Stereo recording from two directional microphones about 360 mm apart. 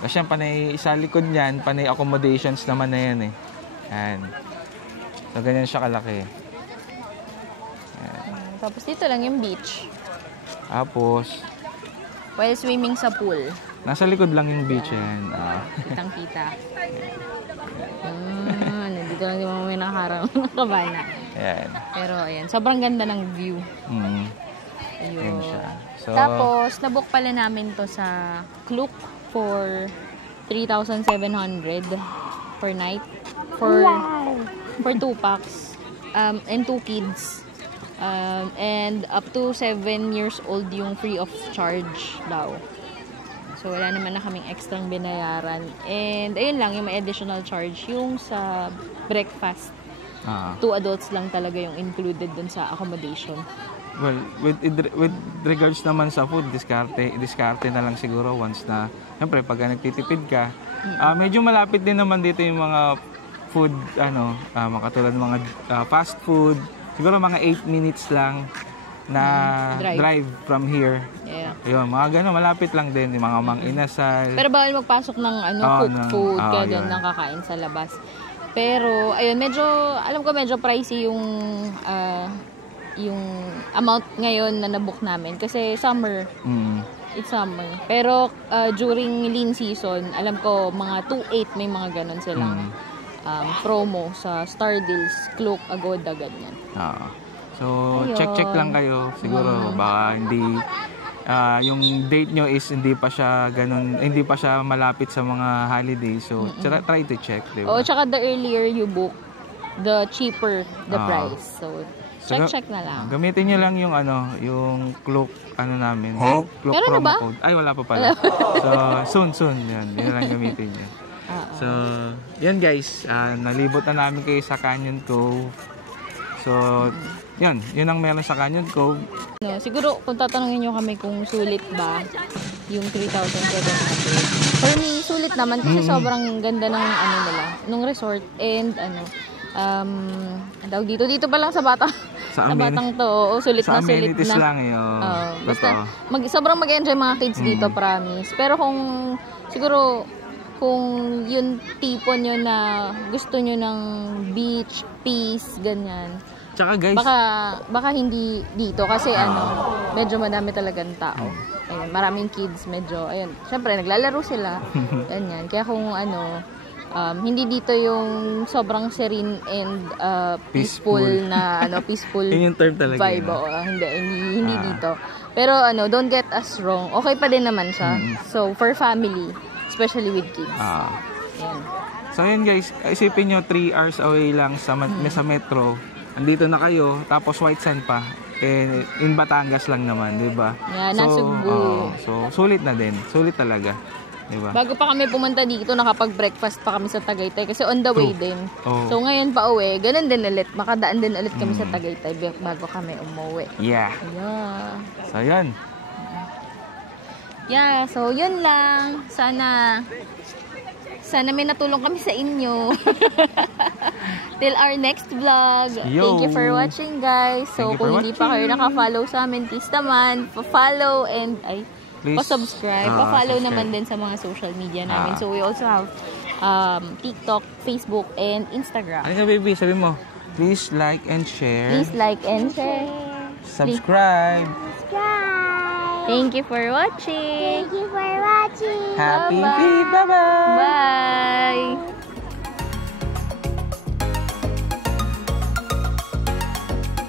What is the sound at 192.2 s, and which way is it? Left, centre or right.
Speech, left.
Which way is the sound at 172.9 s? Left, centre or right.
Centre.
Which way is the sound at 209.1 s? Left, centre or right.
Right.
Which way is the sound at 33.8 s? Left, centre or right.
Left.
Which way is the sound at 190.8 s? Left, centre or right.
Centre.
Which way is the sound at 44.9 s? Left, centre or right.
Centre.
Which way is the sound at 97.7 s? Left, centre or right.
Left.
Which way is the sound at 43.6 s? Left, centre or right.
Right.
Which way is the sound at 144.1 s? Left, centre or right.
Left.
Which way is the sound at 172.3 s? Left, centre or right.
Left.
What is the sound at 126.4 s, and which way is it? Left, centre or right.
Speech, left.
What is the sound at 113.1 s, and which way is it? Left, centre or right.
Speech, left.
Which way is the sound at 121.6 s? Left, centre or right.
Left.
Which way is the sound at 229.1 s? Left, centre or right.
Left.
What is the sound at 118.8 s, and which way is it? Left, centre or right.
Speech, left.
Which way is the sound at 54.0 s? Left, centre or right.
Left.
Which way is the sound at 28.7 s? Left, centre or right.
Centre.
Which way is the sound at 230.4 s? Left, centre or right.
Left.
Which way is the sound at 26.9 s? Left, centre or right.
Right.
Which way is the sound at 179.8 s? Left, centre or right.
Centre.